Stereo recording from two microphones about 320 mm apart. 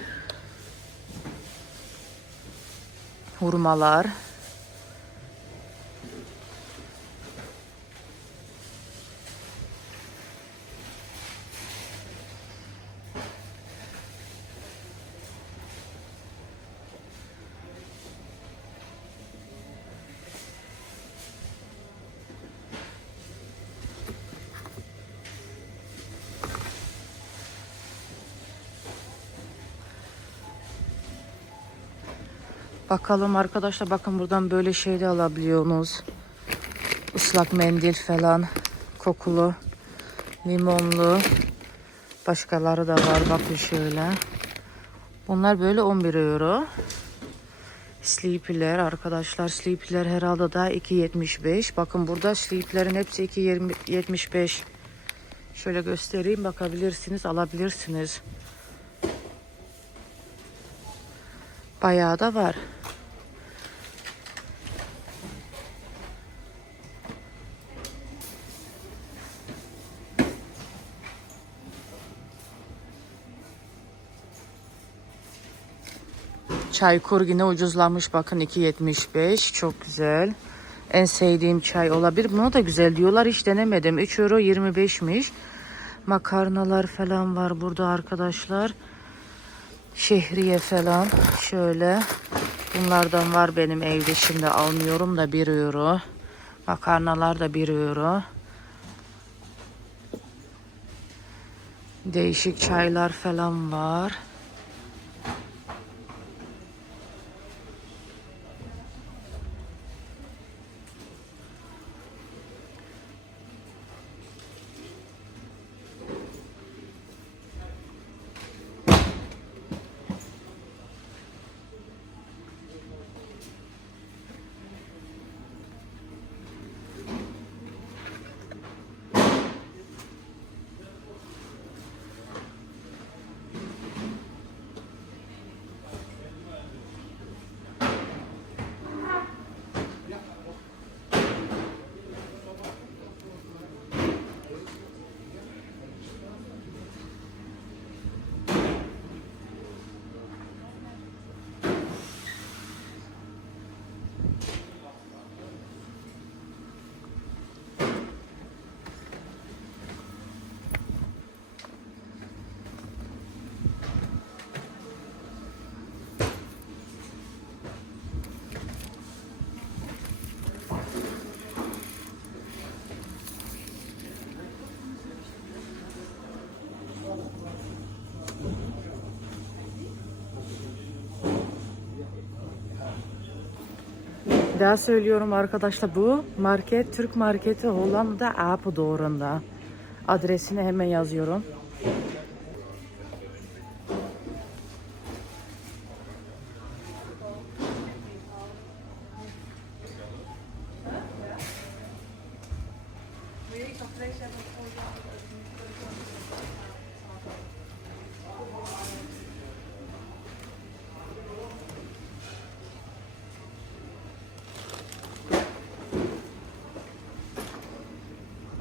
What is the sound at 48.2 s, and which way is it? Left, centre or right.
Speech, centre.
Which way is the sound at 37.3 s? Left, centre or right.
Centre.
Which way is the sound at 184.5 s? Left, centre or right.
Centre.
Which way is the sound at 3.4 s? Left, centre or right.
Centre.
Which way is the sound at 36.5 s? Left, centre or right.
Right.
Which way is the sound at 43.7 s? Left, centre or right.
Centre.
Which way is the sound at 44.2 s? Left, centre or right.
Right.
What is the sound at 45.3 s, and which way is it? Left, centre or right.
Speech, centre.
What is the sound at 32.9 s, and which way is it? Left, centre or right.
Speech, centre.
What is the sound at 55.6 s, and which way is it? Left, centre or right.
Speech, centre.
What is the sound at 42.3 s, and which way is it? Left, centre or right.
Speech, centre.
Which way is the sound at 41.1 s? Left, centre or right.
Right.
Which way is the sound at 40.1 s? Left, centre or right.
Centre.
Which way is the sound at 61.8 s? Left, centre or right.
Centre.